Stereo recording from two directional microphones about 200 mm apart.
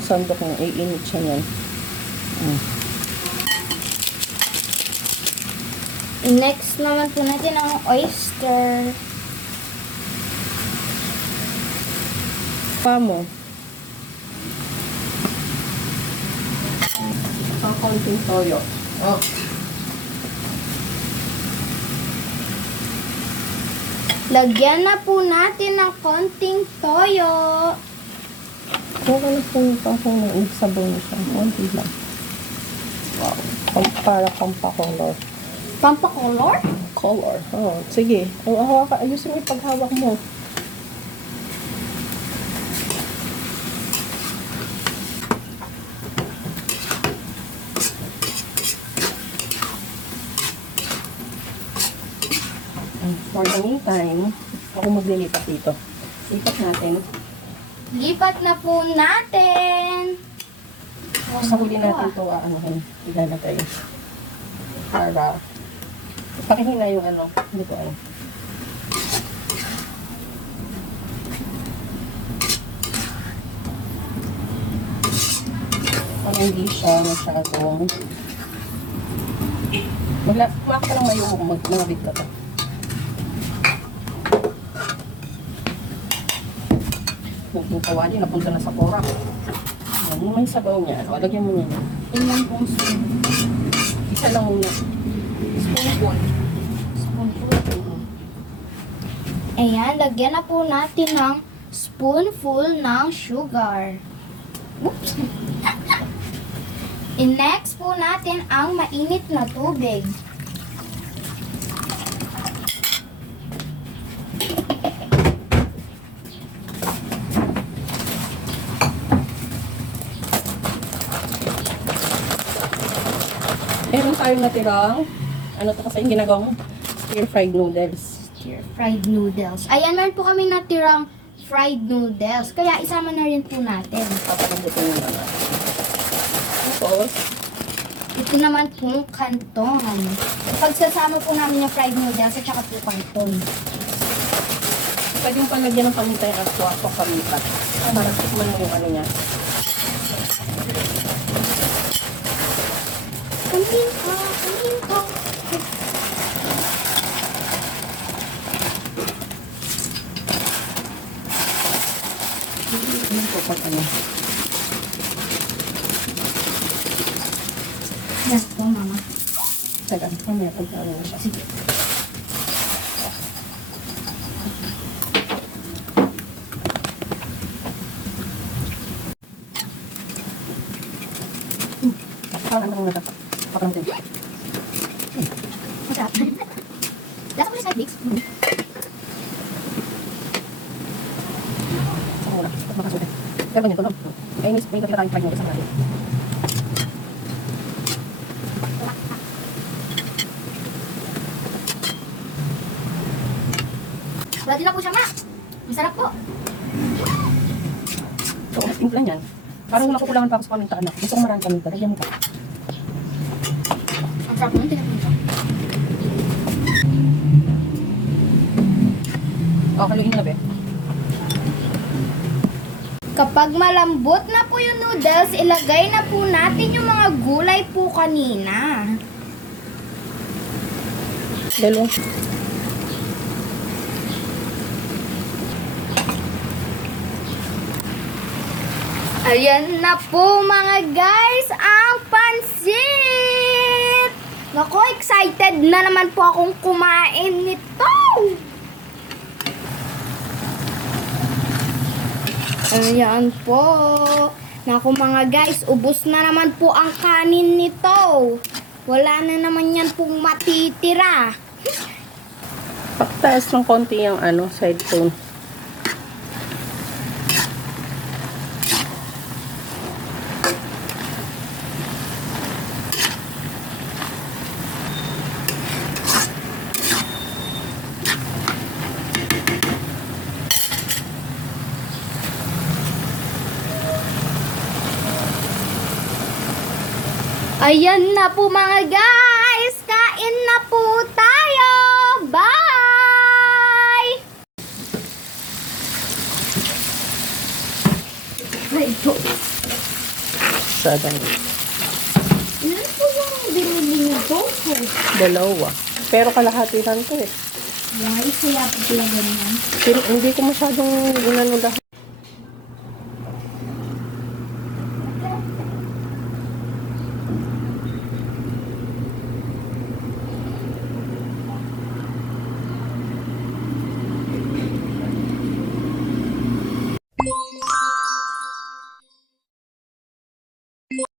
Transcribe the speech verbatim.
Sandok ng iinit siya yan. Mm. Next naman po natin ang oyster. Pa mo. Ang konting toyo. Oh. Lagyan na po natin ng konting toyo. Okay na po yung pang nagsabaw na siya. Konti lang. Wow. Para pampakolor. Pampakolor? Color. Oh, sige. O, hawak, ayusin mo yung paghawak mo. For the meantime, ako maglilipat dito. Lipat natin. Lipat na po natin. Sa huli natin ito, ano, ilalagay. Para pakihina yung ano, hindi ko ano. Para hindi siya masyadong maglamak ka lang mayroon kung mag-nabit ka to. Yung kawali, napunta na sa pork. Yung may sabaw niya, ano, lagyan mo niya. Ilang pong spoon. Isa lang muna. Spoonful. Spoonful. Ayan, lagyan na po natin ng spoonful ng sugar. Oops. I-next po natin ang mainit na tubig. Meron tayong natirang, ano to kasi yung ginagawang stir-fried noodles. Stir-fried noodles. Ayan, meron po kami natirang fried noodles. Kaya isama na rin po natin. Papagambutin mo naman. Tapos, ito naman pong kanton. Pagsasama po namin yung fried noodles at saka po kanton. Pwede yung palagyan ng pamitay at kuwako pamitat. Para tikman mo yung ano niya. Kamin ka, kamin ka. Ano po pag ano? Yes po, mama. Teka, kami na pagkaro na siya. Sige. Parang ano na siya. Parang din. Masarap. Lasa ko na side mix. Saka muna. At makasutin. Pero ganyan ko lang. Ay, may may kapila tayong fried noodles ang natin. Wala din na po siya, ma. Masarap po. So, mas timpla niyan. Parang nakukulangan pa ako sa paminta, anak. Gusto ko maraming paminta. Lagyan mo pa. Ang sarap naman, tinapaminta. O, haluin mo na, be. Kapag malambot na po yung noodles, ilagay na po natin yung mga gulay po kanina. Dalo. Ayan na po mga guys, ang pansit! Naku, excited na naman po akong kumain nito! Ayan po. Naku mga guys, ubos na naman po ang kanin nito. Wala na naman yan pong matitira. Pakitaas ng konti yung ano, side phone. Ayan na po mga guys, kain na po tayo. Bye! Sadang. Ilan po yung binili niyo po? Dalawa. Pero kalahati lang to eh. Why? Kaya po sila ganyan? Pero hindi ko masyadong ginano lahat.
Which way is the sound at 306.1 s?
15° right (ahead or behind).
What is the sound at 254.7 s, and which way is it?
Child singing, 40° right (ahead or behind).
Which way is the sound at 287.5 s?
5° left (ahead or behind).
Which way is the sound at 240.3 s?
15° right (ahead or behind).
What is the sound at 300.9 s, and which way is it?
Frying, 15° right (ahead or behind).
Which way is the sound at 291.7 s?
20° left (ahead or behind).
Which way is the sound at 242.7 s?
5° left (ahead or behind).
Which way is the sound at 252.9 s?
45° right (ahead or behind).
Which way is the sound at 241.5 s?
5° right (ahead or behind).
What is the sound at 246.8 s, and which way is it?
Child singing, 15° left (ahead or behind).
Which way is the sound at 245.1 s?
5° right (ahead or behind).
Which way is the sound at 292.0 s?
5° right (ahead or behind).